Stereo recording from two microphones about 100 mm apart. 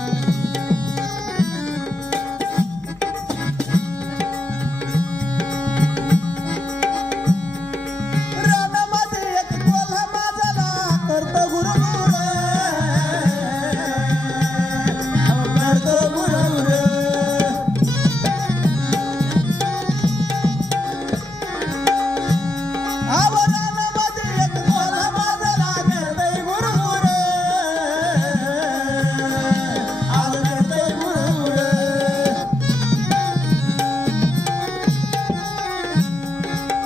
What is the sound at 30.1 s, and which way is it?
Music, 5° left (ahead or behind).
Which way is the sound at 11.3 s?
10° left (ahead or behind).